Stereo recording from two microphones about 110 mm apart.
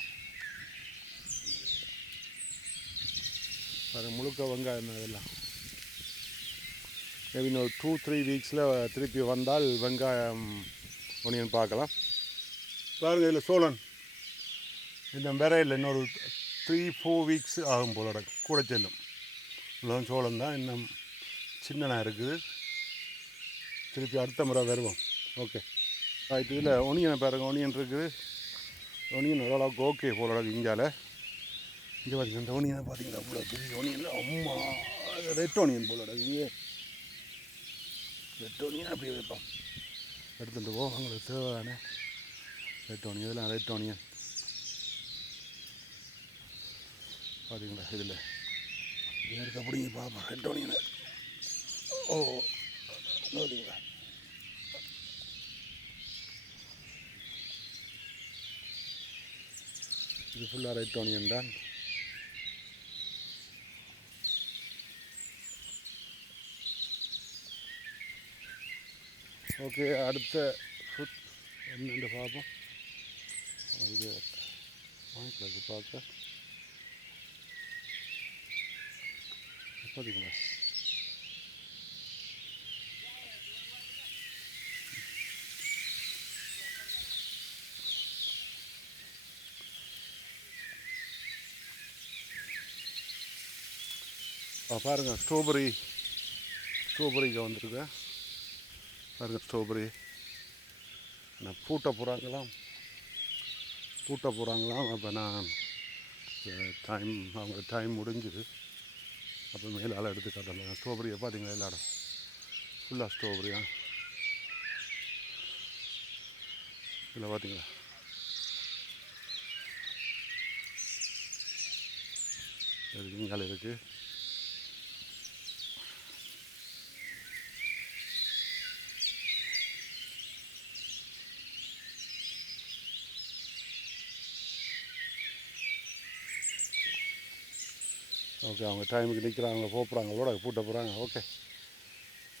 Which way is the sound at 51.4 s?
15° left (ahead or behind).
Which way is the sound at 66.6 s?
90° left.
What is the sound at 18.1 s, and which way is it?
Speech, 5° left (ahead or behind).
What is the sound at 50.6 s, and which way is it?
Fowl, 20° left (ahead or behind).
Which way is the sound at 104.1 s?
Centre (ahead or behind).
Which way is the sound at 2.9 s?
15° left (ahead or behind).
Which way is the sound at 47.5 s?
10° left (ahead or behind).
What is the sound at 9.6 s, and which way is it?
Speech, 15° left (ahead or behind).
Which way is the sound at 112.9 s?
20° left (ahead or behind).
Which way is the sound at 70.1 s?
15° left (ahead or behind).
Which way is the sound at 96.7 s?
20° left (ahead or behind).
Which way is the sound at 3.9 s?
5° left (ahead or behind).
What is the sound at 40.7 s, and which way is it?
Speech, 5° left (ahead or behind).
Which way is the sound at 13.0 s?
Centre (ahead or behind).